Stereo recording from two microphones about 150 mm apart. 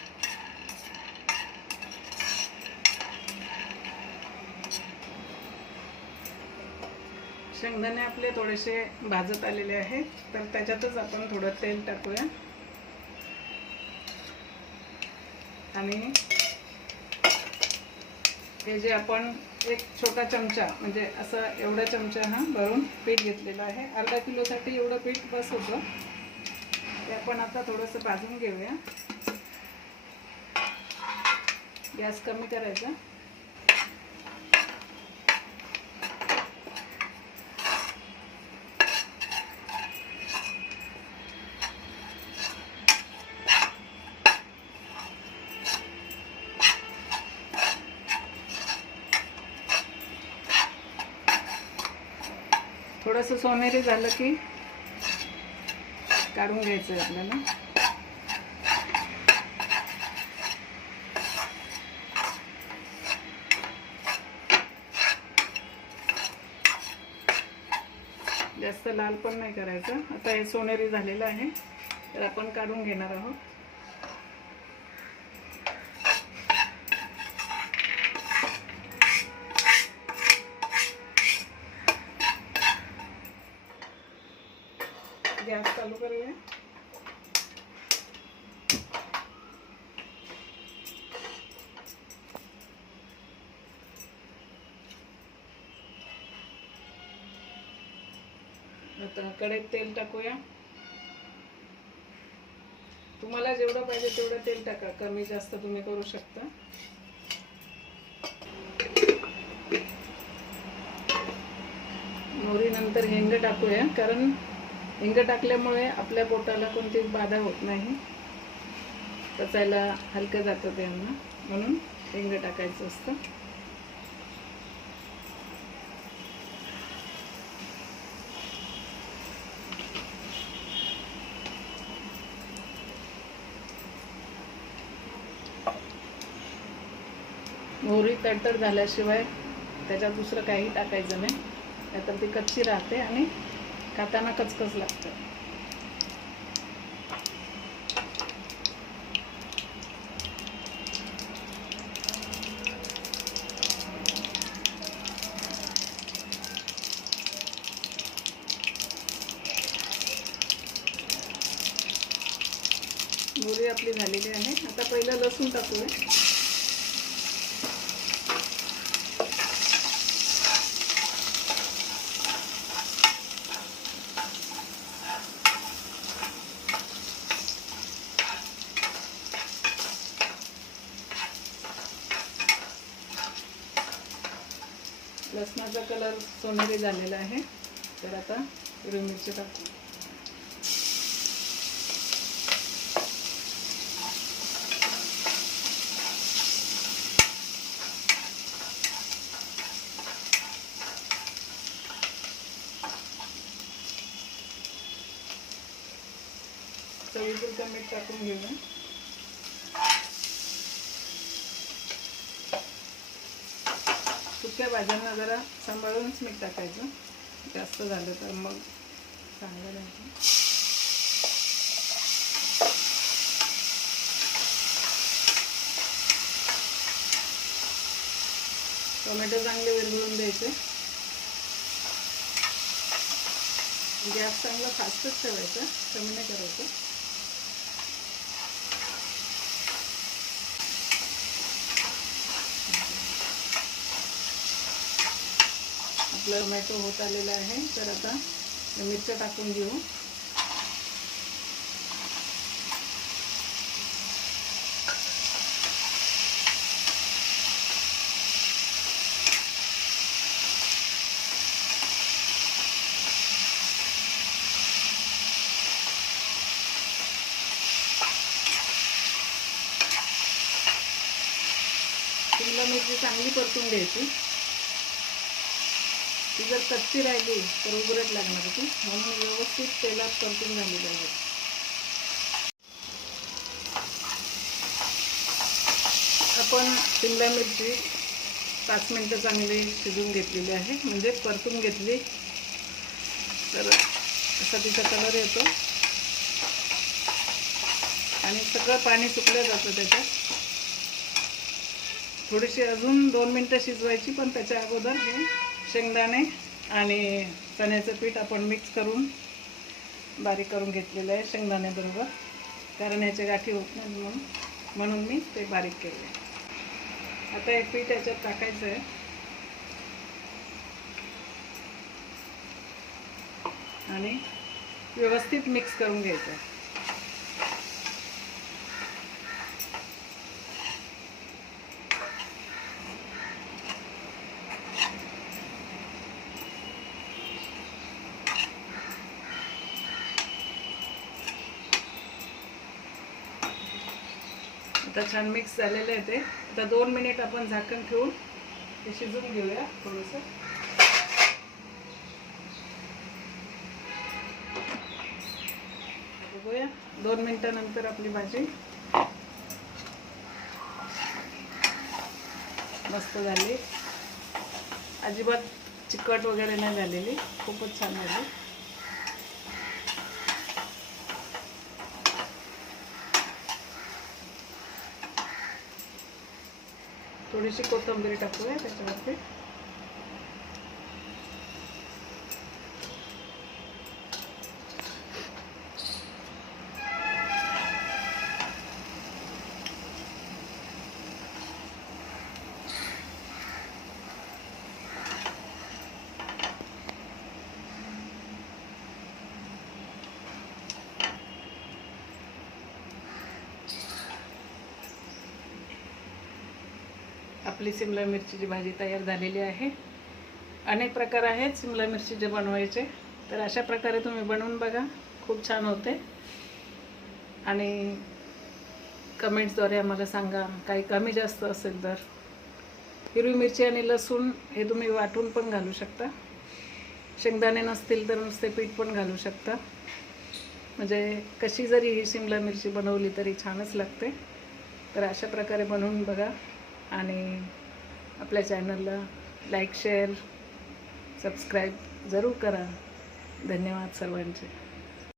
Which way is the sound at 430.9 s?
10° left (ahead or behind).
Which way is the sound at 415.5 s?
15° left (ahead or behind).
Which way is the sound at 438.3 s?
15° left (ahead or behind).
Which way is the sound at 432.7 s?
20° left (ahead or behind).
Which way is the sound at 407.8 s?
5° left (ahead or behind).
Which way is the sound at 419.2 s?
10° left (ahead or behind).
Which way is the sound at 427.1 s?
15° left (ahead or behind).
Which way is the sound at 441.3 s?
10° left (ahead or behind).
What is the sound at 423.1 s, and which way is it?
Speech, 20° left (ahead or behind).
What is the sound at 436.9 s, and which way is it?
Speech, 15° left (ahead or behind).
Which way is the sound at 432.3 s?
5° left (ahead or behind).